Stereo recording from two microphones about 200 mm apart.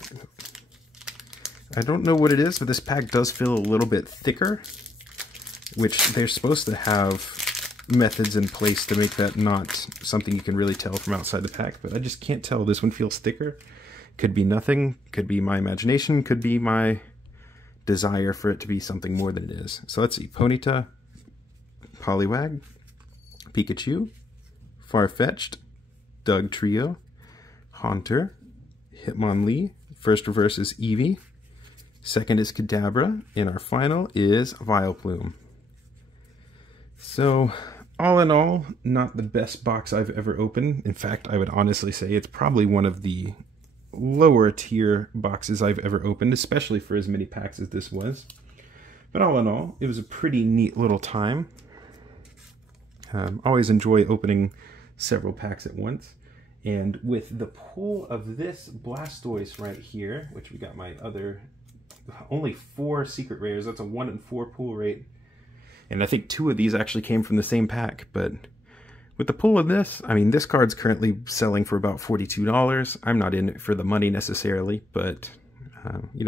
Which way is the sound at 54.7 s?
60° right (ahead or behind).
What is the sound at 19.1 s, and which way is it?
Speech, 20° left (ahead or behind).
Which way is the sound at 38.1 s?
25° right (ahead or behind).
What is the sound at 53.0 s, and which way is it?
Speech, 20° right (ahead or behind).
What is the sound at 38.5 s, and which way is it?
Speech, 55° right (ahead or behind).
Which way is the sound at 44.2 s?
40° right (ahead or behind).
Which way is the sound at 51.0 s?
30° right (ahead or behind).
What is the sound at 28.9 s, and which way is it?
Speech, 25° left (ahead or behind).